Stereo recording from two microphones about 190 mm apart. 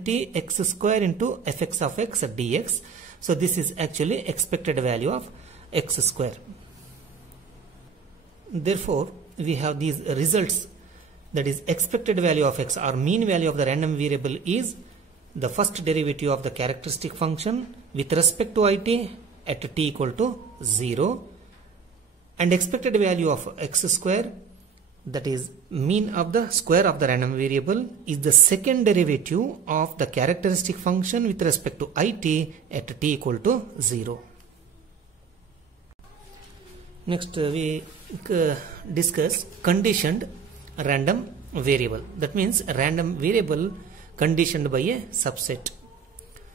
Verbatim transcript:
x square into fx of x dx. So this is actually expected value of x square. Therefore, we have these results, that is expected value of x or mean value of the random variable is the first derivative of the characteristic function with respect to it at t equal to zero, and expected value of x square, that is mean of the square of the random variable, is the second derivative of the characteristic function with respect to it at t equal to zero. Next uh, we uh, discuss conditioned random variable. That means random variable conditioned by a subset.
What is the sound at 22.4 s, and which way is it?
Speech, 40° right (ahead or behind).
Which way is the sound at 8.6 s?
40° right (ahead or behind).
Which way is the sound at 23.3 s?
40° right (ahead or behind).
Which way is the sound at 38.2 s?
45° right (ahead or behind).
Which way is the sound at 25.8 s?
40° right (ahead or behind).